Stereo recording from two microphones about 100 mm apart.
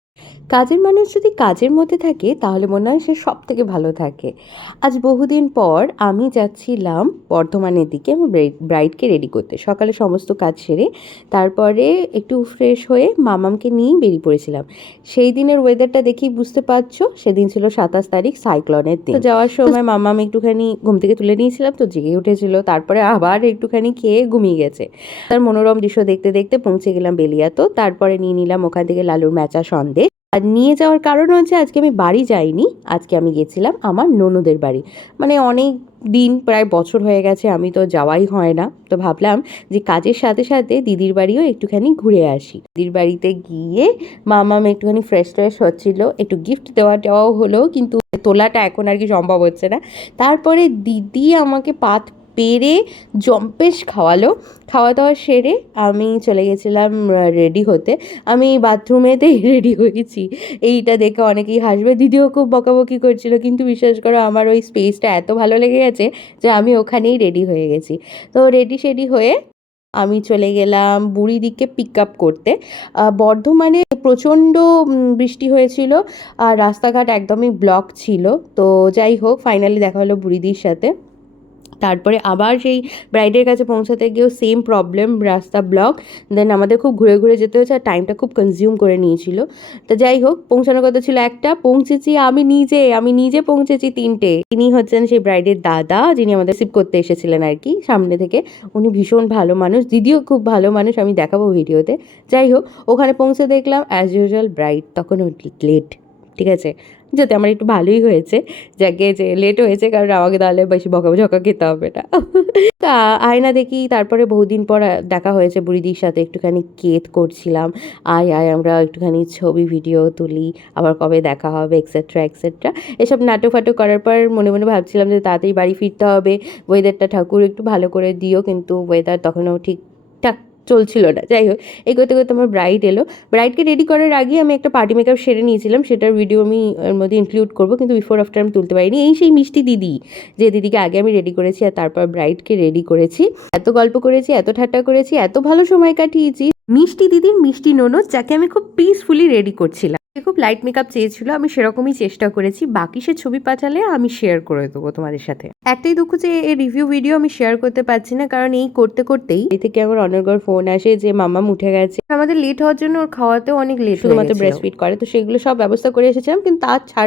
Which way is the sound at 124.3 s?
40° left (ahead or behind).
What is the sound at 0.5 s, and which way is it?
A woman's voice, 45° left (ahead or behind).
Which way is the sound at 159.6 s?
55° left (ahead or behind).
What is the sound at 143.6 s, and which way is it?
Speech, 45° left (ahead or behind).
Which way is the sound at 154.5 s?
15° left (ahead or behind).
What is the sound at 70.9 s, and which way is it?
Speech, 45° left (ahead or behind).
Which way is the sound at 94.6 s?
80° left.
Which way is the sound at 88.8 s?
60° left (ahead or behind).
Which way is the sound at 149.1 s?
5° left (ahead or behind).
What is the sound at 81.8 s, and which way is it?
A woman's voice, 90° left.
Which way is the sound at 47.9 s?
55° left (ahead or behind).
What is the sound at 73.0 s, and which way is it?
A woman's voice, 45° left (ahead or behind).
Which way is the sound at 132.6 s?
60° left (ahead or behind).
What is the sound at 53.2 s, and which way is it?
A woman's voice, 45° left (ahead or behind).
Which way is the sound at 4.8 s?
40° left (ahead or behind).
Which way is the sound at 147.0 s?
65° left (ahead or behind).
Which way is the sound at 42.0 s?
70° left (ahead or behind).